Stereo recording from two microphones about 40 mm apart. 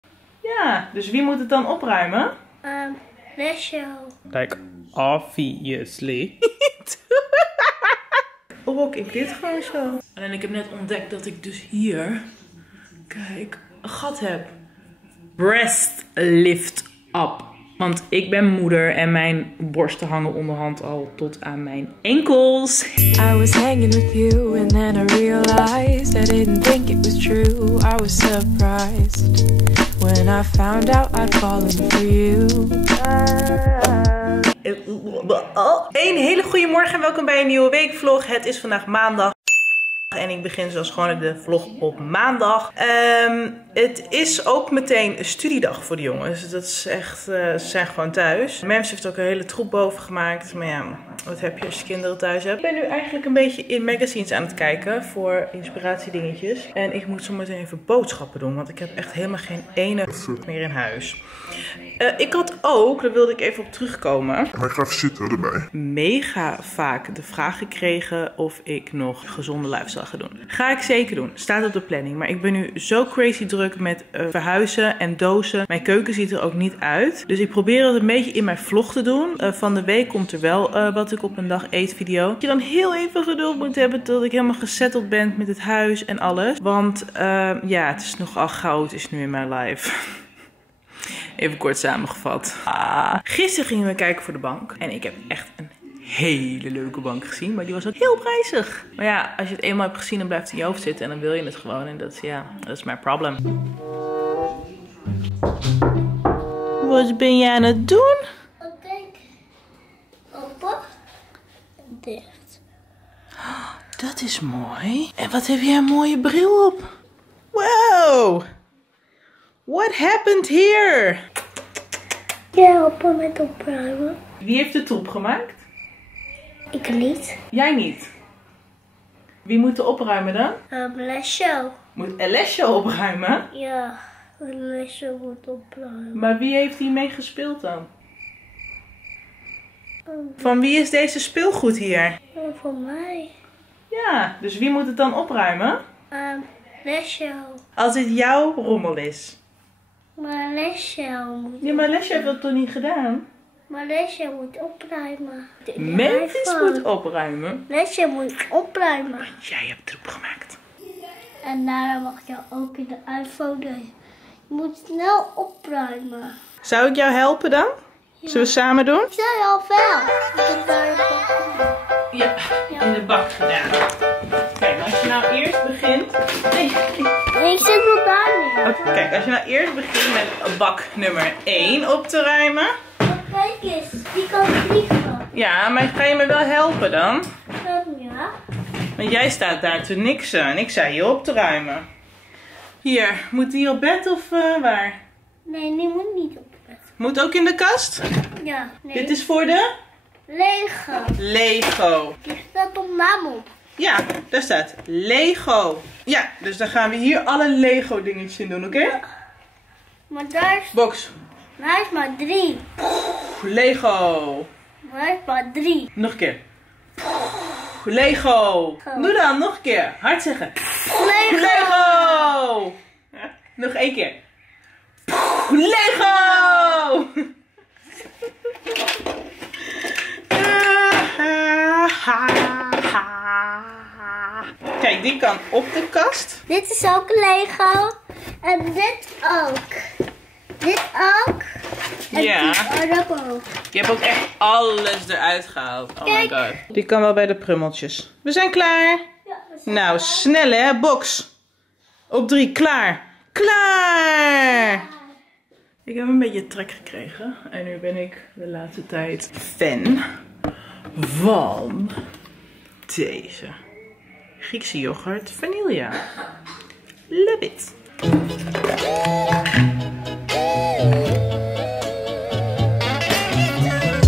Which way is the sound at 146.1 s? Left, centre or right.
Centre.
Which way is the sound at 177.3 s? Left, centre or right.
Left.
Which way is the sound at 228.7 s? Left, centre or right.
Centre.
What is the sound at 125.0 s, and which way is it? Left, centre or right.
Speech, left.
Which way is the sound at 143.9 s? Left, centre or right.
Left.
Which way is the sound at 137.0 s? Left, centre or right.
Left.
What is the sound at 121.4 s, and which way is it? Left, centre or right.
Rodents, centre.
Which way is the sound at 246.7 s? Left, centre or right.
Centre.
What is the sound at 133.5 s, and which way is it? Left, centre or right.
Speech, centre.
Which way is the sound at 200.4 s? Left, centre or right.
Right.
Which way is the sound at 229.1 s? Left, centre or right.
Centre.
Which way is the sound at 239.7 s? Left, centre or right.
Centre.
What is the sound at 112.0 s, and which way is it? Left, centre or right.
Speech, centre.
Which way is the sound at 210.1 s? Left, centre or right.
Right.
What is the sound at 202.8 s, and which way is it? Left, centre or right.
A woman's voice, right.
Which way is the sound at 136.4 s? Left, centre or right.
Left.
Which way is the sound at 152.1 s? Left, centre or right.
Left.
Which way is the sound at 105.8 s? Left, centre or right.
Centre.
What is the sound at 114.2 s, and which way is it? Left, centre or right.
Speech, centre.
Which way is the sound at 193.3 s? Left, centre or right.
Right.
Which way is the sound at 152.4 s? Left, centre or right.
Left.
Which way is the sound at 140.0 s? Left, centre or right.
Centre.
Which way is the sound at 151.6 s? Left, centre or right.
Left.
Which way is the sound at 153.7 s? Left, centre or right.
Centre.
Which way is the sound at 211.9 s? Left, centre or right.
Right.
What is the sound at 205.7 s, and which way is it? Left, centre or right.
A woman's voice, centre.